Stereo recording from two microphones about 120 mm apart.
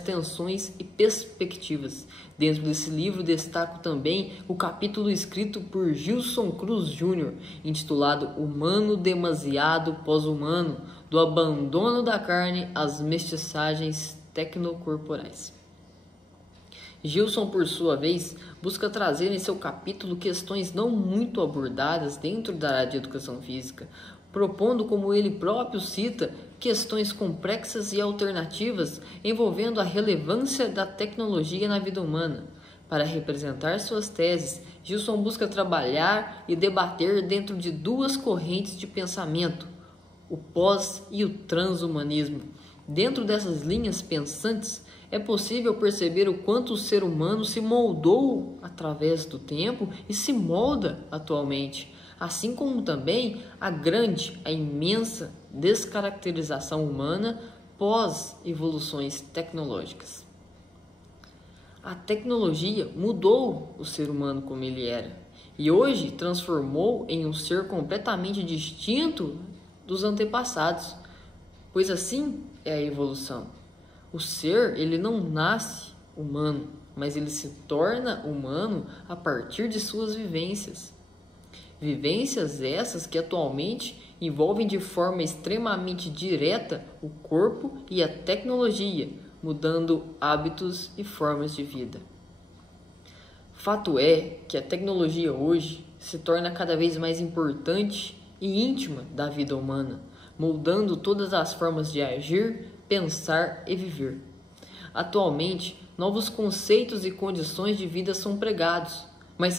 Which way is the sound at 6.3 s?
5° right (ahead or behind).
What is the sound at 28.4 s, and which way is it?
Speech, 60° left (ahead or behind).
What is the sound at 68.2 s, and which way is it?
A woman's voice, 60° left (ahead or behind).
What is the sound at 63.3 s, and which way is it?
A man's voice, 5° right (ahead or behind).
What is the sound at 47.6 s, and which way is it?
A man's voice, centre (ahead or behind).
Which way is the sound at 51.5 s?
55° left (ahead or behind).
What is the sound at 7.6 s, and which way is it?
A woman's voice, 60° left (ahead or behind).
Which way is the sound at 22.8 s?
55° left (ahead or behind).